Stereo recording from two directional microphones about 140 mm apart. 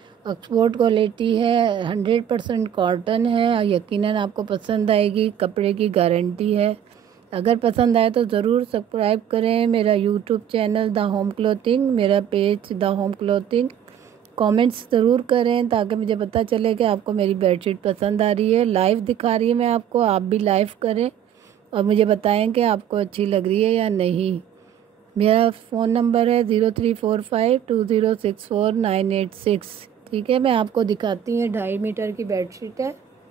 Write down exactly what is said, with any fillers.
Export quality है, hundred percent cotton है, यकीनन आपको पसंद आएगी, कपड़े की गारंटी है। अगर पसंद आए तो ज़रूर सब्सक्राइब करें मेरा YouTube channel the home clothing, मेरा page the home clothing. Comments ज़रूर करें ताकि मुझे पता चले कि आपको मेरी बेडशीट पसंद आ रही है। लाइव दिखा रही है मैं आपको, आप भी लाइव करें और मुझे बताएं कि आपको अच्छी लग रही है या नहीं। मेरा फ़ोन नंबर है zero three four five to zero six four nine eight six. ठीक है, मैं आपको दिखाती हूँ ढाई मीटर की बेडशीट है।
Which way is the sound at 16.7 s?
40° right (ahead or behind).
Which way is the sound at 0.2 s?
30° right (ahead or behind).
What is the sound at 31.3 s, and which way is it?
A woman's voice, 15° right (ahead or behind).